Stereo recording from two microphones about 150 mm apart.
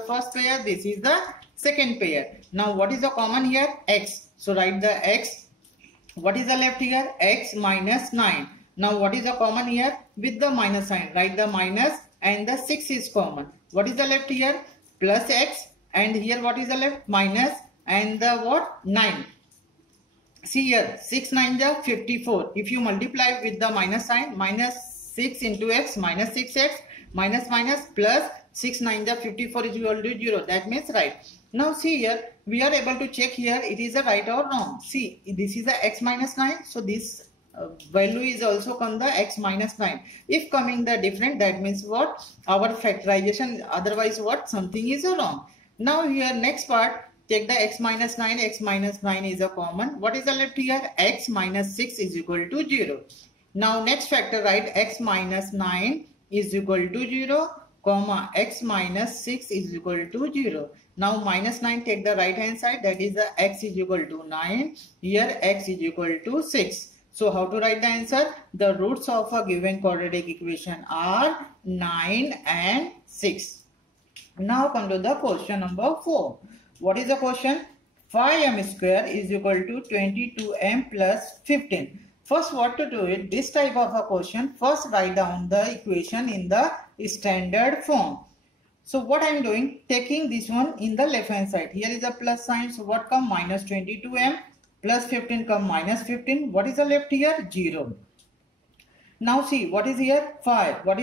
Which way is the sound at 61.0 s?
45° left (ahead or behind).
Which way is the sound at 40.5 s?
45° left (ahead or behind).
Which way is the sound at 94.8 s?
55° left (ahead or behind).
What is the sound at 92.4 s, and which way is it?
Speech, 50° left (ahead or behind).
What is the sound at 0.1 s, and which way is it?
A woman's voice, 45° left (ahead or behind).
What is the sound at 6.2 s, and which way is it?
A woman's voice, 50° left (ahead or behind).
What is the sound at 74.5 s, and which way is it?
A woman's voice, 40° left (ahead or behind).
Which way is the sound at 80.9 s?
50° left (ahead or behind).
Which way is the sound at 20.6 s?
45° left (ahead or behind).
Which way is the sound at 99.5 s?
55° left (ahead or behind).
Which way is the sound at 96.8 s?
75° left (ahead or behind).